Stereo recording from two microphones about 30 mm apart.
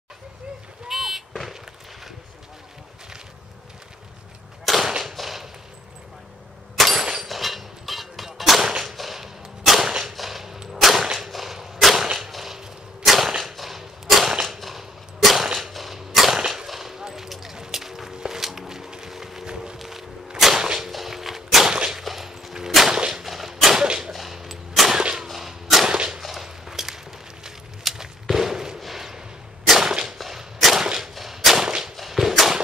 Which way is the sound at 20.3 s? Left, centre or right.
Centre.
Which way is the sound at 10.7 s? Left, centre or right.
Centre.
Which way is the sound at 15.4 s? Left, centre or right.
Centre.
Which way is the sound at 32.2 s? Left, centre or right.
Centre.